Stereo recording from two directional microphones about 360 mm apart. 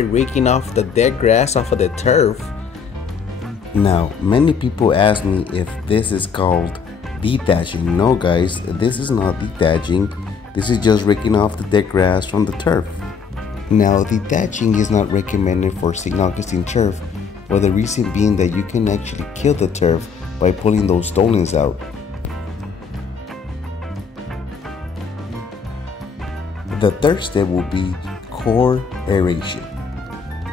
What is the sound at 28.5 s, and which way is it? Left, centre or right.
Speech, centre.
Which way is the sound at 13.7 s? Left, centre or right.
Left.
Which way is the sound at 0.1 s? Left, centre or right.
Centre.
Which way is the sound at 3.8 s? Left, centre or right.
Centre.